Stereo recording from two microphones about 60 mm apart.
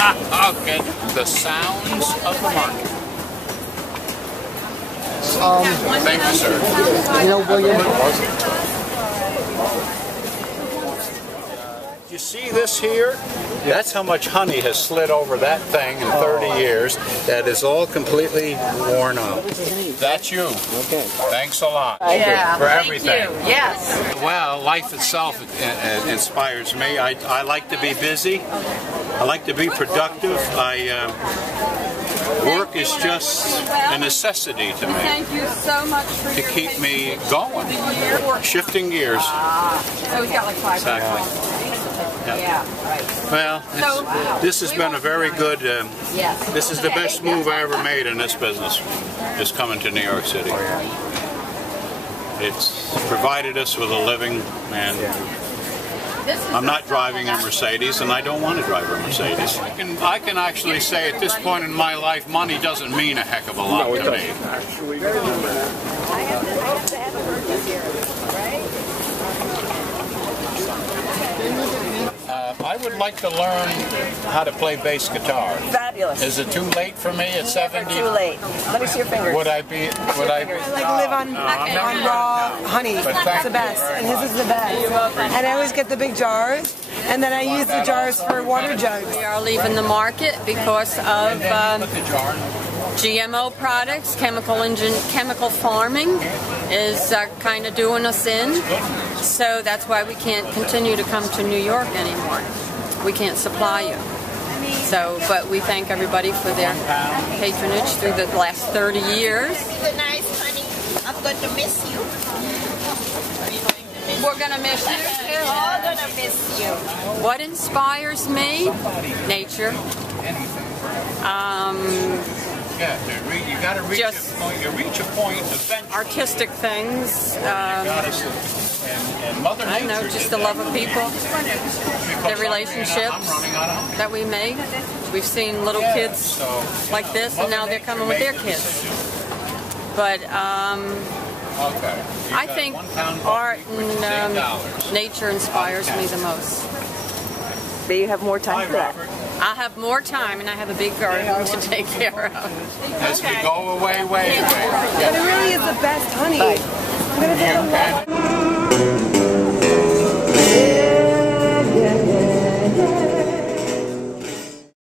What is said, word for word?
Okay. The sounds of the market. Um, Thank you, sir. You know, William. You see this here? That's how much honey has slid over that thing in thirty oh. years. That is all completely worn out. That's you. Okay. Thanks a lot yeah, for everything. Thank you. Yes. Well, life itself inspires me. I, I like to be busy. I like to be productive. I uh, work is just a necessity to me. Thank you so much for to keep me going. Shifting gears. Ah. So we've got like five. Exactly. Yep. Yeah, right. Well, so, wow. this has been a very good, um, yes. this is the best move I ever made in this business, is coming to New York City. It's provided us with a living, and I'm not driving a Mercedes, and I don't want to drive a Mercedes. I can, I can actually say at this point in my life, money doesn't mean a heck of a lot no, to me. Actually, I have to have a purchase here, right? Uh, I would like to learn how to play bass guitar. Fabulous. Is it too late for me at seventy? Never too late. Let me see your fingers. Would I be? Would I? Like live on, no, on raw no. honey. It's the best, and this is the best. And I always get the big jars, and then I use the jars for water jugs. We are leaving the market because of um, G M O products. Chemical engine, chemical farming is uh, kind of doing us in. So that's why we can't continue to come to New York anymore. We can't supply you. So, but we thank everybody for their patronage through the last thirty years. It's nice, honey. I'm going to miss you. We're going to miss you too. We're all going to miss you. What inspires me? Nature. Um, Yeah, you got to reach just a point. You reach a point eventually. Artistic things. Um, and, and Mother I know, just the love of people, the relationships that we make. We've seen little kids like this, and now they're coming with their kids. But um, I think art and um, nature inspires me the most. But you have more time for that. I have more time, and I have a big garden to take care of. As we go away, way, way. But it really is the best honey. I'm gonna take a look.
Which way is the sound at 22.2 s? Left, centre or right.
Right.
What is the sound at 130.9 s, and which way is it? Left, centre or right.
Speech, centre.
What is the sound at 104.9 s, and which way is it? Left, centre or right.
Speech, centre.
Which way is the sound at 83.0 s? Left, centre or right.
Centre.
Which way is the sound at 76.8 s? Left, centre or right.
Centre.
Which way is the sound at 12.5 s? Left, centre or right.
Centre.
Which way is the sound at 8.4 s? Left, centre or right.
Centre.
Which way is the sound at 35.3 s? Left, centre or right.
Right.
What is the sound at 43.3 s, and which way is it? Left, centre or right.
Speech, centre.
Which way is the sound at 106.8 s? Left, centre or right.
Centre.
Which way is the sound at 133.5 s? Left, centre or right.
Centre.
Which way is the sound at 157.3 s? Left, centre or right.
Centre.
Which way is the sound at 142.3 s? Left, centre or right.
Centre.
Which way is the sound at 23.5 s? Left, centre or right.
Centre.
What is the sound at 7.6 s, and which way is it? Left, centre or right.
Speech, centre.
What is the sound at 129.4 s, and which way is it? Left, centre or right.
Speech, centre.